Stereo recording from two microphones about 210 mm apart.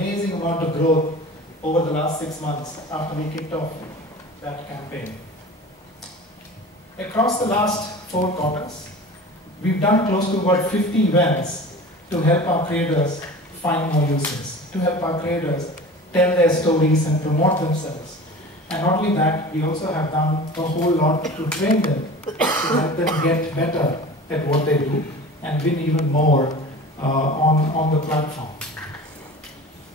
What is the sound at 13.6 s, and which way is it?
A man's voice, 20° left (ahead or behind).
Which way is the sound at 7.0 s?
10° left (ahead or behind).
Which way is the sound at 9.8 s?
20° left (ahead or behind).